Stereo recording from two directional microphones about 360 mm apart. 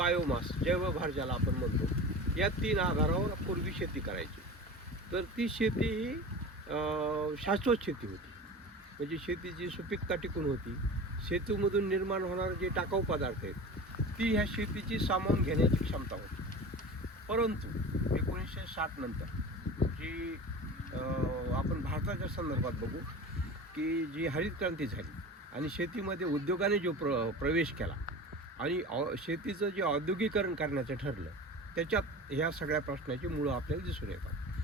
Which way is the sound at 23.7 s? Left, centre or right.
Centre.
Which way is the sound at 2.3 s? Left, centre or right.
Centre.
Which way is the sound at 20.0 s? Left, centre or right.
Centre.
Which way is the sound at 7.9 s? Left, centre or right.
Right.